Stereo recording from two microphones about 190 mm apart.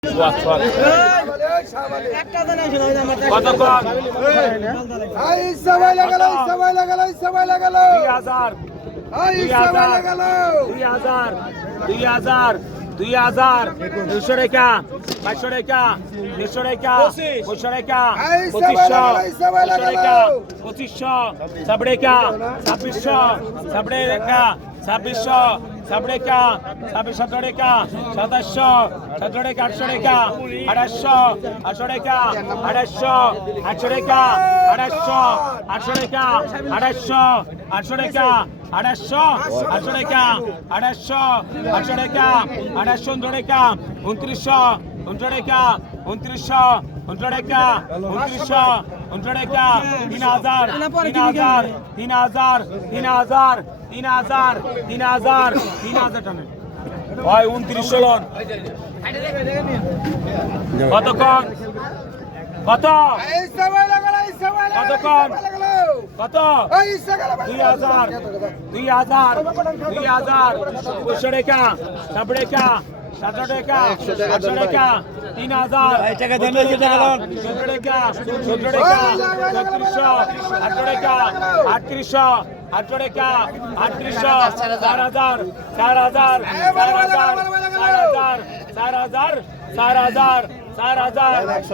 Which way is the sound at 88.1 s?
25° left (ahead or behind).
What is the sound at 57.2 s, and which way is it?
A man's voice, 10° left (ahead or behind).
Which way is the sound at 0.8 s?
50° left (ahead or behind).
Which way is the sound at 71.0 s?
15° left (ahead or behind).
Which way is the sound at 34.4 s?
10° right (ahead or behind).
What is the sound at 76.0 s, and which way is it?
A man's voice, 45° right (ahead or behind).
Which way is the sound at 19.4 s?
20° right (ahead or behind).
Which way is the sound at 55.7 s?
55° left (ahead or behind).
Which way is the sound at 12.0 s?
Centre (ahead or behind).